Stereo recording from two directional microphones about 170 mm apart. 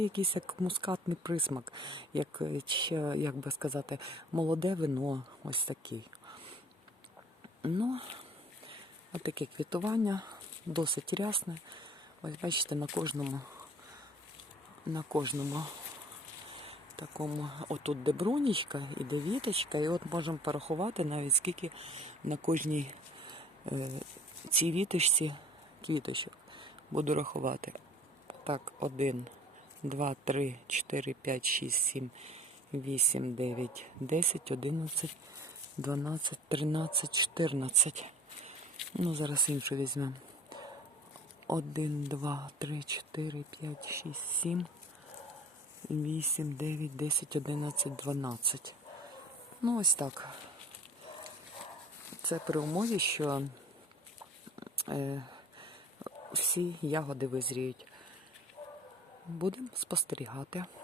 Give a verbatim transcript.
Якийсь як мускатний присмак, як, як би сказати, молоде вино, ось такий. Ну, ось таке квітування, досить рясне. Ось бачите, на кожному, на кожному такому, отут де брунічка і де віточка, і от можемо порахувати навіть скільки на кожній е, цій віточці квіточок. Буду рахувати. Так, один, два, три, чотири, п'ять, шість, сім, вісім, дев'ять, десять, одинадцять, дванадцять, тринадцять, чотирнадцять. Ну, зараз іншу візьмемо. один, два, три, чотири, п'ять, шість, сім, вісім, дев'ять, десять, одинадцять, дванадцять. Ну, ось так. Це при умові, що е, всі ягоди визріють. Будемо спостерігати.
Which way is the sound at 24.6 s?
35° right (ahead or behind).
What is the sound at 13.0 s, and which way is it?
Speech, 20° right (ahead or behind).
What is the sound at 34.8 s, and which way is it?
Speech, 25° right (ahead or behind).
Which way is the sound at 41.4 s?
20° right (ahead or behind).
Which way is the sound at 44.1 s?
5° left (ahead or behind).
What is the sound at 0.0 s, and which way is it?
Speech, 30° right (ahead or behind).